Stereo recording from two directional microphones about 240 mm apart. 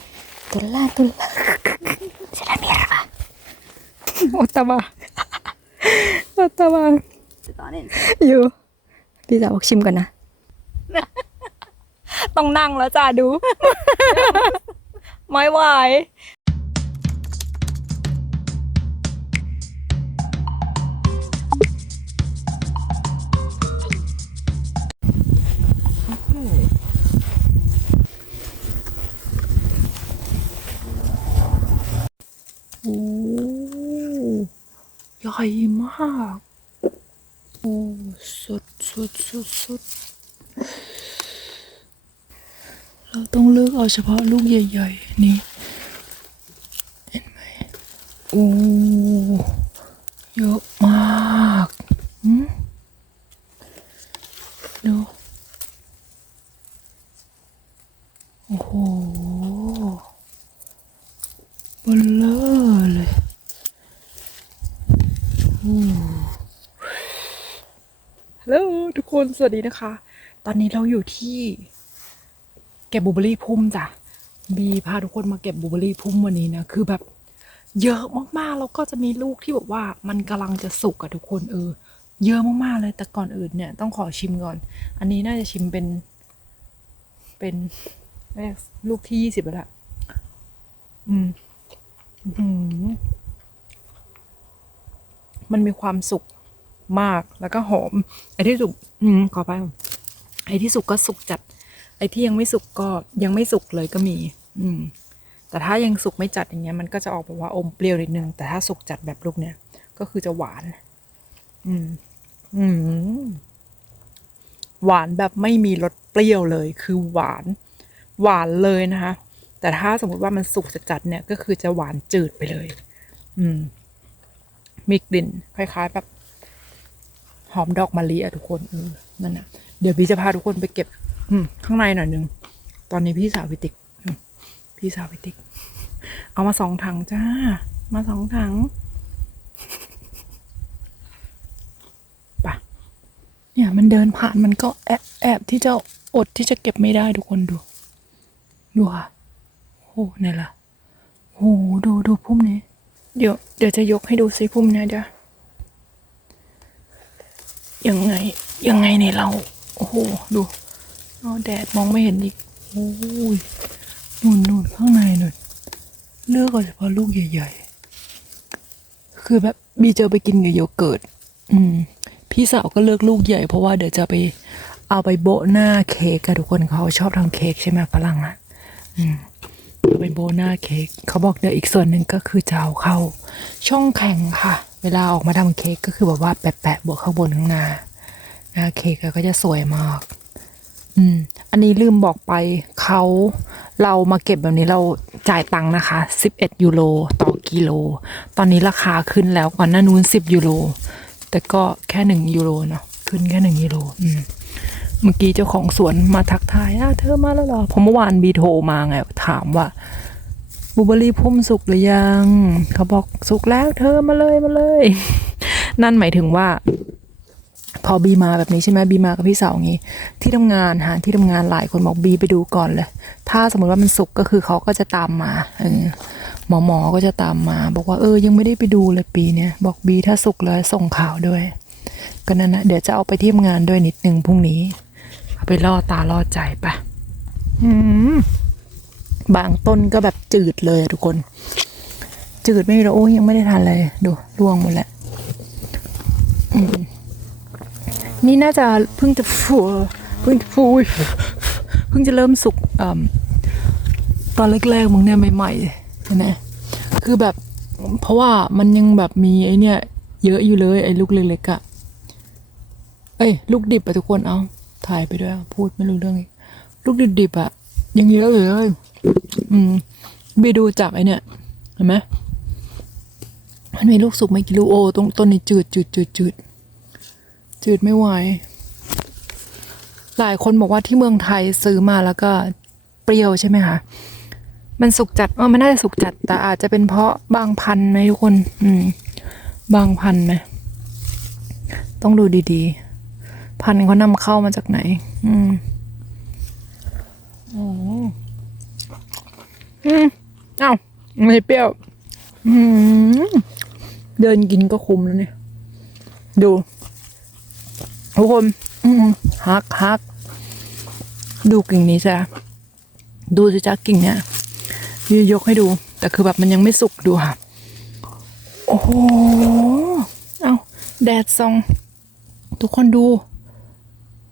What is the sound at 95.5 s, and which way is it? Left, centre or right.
Speech, centre.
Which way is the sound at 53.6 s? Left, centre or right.
Centre.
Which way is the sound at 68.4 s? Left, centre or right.
Centre.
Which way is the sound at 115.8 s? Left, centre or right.
Centre.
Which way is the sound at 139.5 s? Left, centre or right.
Centre.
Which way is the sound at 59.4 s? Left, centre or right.
Centre.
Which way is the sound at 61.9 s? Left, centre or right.
Centre.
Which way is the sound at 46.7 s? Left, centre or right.
Centre.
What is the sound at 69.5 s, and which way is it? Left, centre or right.
Speech, centre.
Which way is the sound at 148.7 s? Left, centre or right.
Centre.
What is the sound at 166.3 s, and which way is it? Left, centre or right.
Speech, centre.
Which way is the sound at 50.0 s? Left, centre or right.
Centre.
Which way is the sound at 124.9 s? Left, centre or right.
Centre.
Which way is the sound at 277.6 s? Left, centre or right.
Centre.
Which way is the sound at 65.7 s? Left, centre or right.
Centre.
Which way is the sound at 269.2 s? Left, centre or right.
Right.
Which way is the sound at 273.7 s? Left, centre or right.
Centre.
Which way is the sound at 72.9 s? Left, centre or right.
Centre.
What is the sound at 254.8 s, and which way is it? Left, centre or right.
Speech, centre.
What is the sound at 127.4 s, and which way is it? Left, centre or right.
Speech, centre.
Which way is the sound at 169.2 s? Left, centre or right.
Centre.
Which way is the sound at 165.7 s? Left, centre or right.
Centre.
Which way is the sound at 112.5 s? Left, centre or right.
Centre.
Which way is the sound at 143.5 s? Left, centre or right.
Centre.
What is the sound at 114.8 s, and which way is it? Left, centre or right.
Speech, centre.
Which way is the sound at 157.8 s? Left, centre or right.
Centre.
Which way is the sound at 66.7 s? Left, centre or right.
Centre.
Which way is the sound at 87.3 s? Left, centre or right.
Centre.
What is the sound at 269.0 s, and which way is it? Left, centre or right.
Speech, centre.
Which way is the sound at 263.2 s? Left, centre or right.
Centre.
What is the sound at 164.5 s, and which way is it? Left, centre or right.
Speech, centre.